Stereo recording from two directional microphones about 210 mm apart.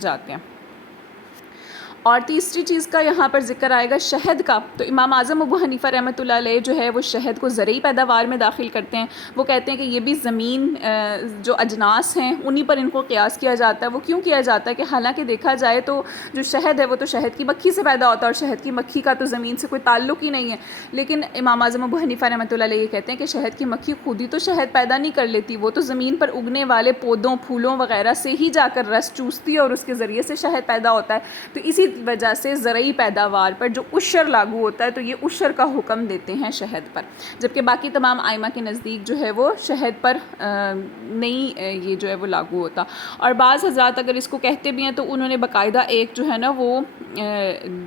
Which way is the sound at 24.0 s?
20° left (ahead or behind).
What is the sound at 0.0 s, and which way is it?
A woman's voice, 25° left (ahead or behind).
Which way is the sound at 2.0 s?
15° left (ahead or behind).